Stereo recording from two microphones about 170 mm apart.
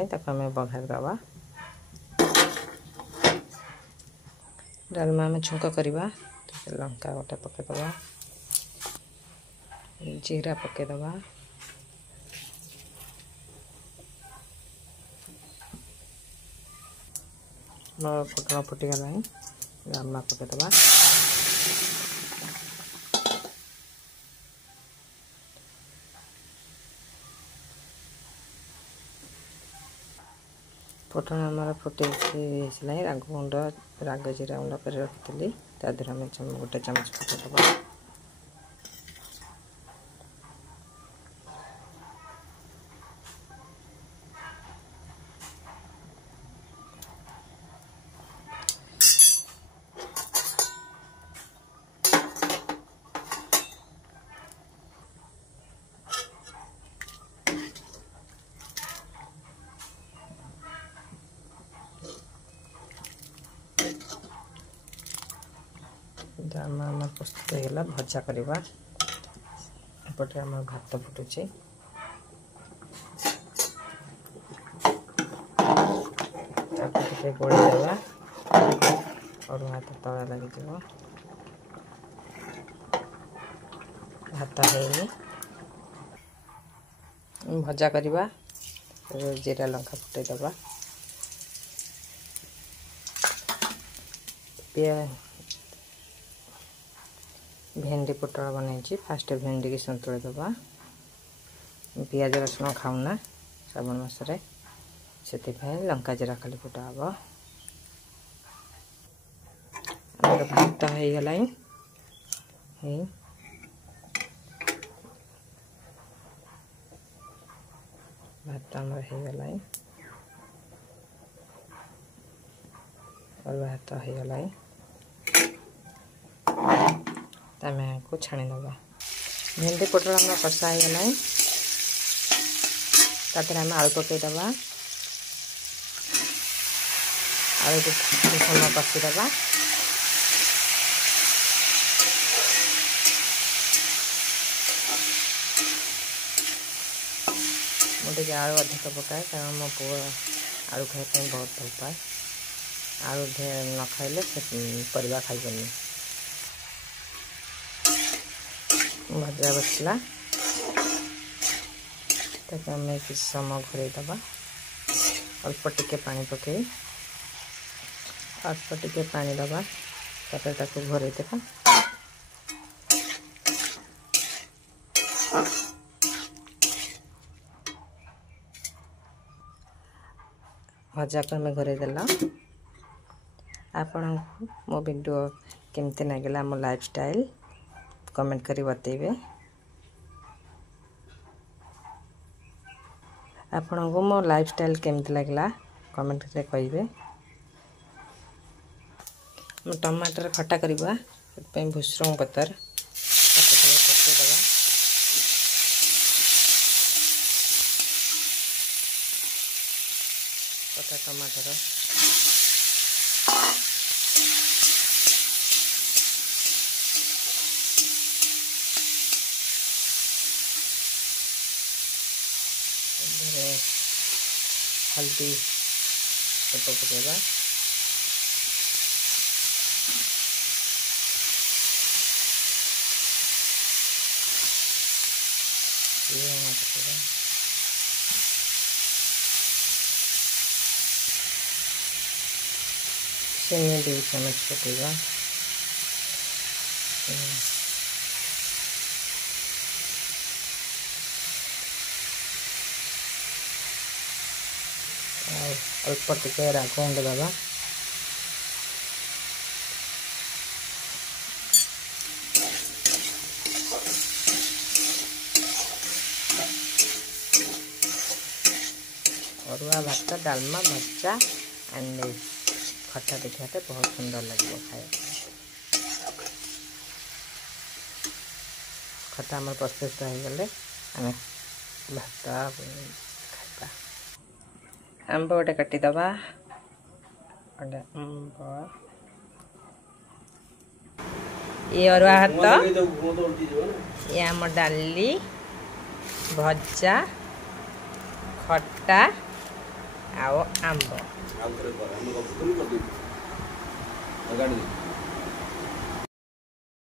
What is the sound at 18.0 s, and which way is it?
Speech, 15° left (ahead or behind).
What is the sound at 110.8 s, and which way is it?
Speech, 5° left (ahead or behind).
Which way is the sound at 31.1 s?
10° left (ahead or behind).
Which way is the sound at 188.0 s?
Centre (ahead or behind).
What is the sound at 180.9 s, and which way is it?
Speech, 5° left (ahead or behind).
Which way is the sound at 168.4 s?
5° left (ahead or behind).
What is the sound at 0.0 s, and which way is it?
Speech, centre (ahead or behind).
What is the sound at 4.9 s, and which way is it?
Speech, centre (ahead or behind).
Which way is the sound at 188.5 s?
5° left (ahead or behind).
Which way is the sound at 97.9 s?
10° left (ahead or behind).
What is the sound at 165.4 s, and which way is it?
Stir, 10° left (ahead or behind).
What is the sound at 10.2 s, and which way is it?
Speech, 5° left (ahead or behind).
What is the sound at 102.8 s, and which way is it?
Speech, 5° left (ahead or behind).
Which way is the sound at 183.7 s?
Centre (ahead or behind).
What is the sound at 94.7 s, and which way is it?
Speech, 15° left (ahead or behind).